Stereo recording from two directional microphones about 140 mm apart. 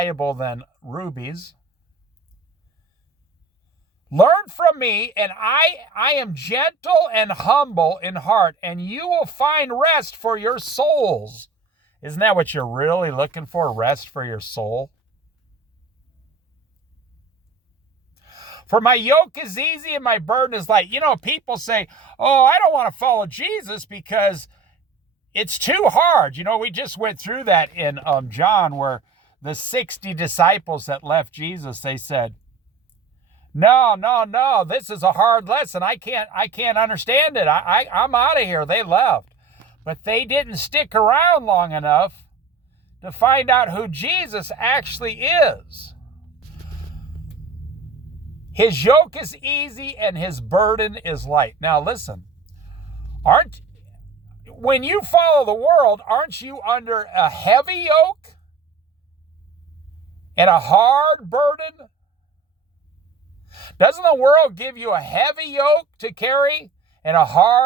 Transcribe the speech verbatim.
valuable than rubies. Learn from me, and I, I am gentle and humble in heart, and you will find rest for your souls. Isn't that what you're really looking for? Rest for your soul? For my yoke is easy and my burden is light. You know, people say, oh, I don't want to follow Jesus because it's too hard. You know, we just went through that in um, John, where the sixty disciples that left Jesus, they said, no, no, no, this is a hard lesson. I can't, I can't understand it. I, I, I'm out of here. They left. But they didn't stick around long enough to find out who Jesus actually is. His yoke is easy and his burden is light. Now listen, aren't, when you follow the world, aren't you under a heavy yoke and a hard burden? Doesn't the world give you a heavy yoke to carry and a hard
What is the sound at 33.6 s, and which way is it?
Speech, 15° left (ahead or behind).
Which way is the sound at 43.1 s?
15° left (ahead or behind).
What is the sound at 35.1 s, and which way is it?
Speech, 15° left (ahead or behind).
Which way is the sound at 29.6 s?
10° left (ahead or behind).